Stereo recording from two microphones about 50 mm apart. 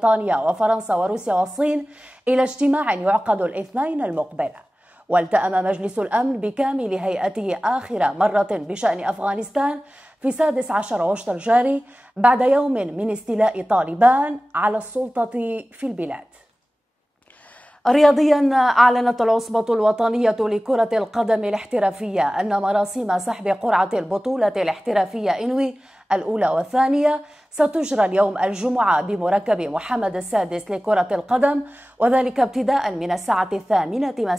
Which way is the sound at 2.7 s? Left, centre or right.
Right.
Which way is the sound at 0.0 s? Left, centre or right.
Right.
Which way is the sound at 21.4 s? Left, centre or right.
Centre.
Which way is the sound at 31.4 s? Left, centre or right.
Right.